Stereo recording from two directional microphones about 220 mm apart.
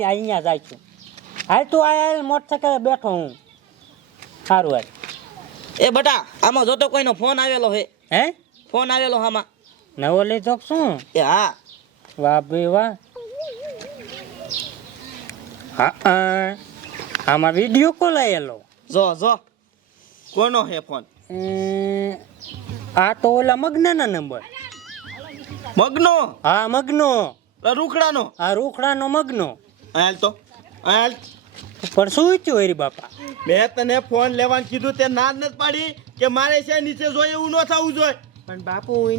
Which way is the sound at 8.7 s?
45° left (ahead or behind).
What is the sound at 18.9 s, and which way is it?
A man's voice, 35° left (ahead or behind).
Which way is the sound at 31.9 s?
10° left (ahead or behind).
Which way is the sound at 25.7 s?
60° left (ahead or behind).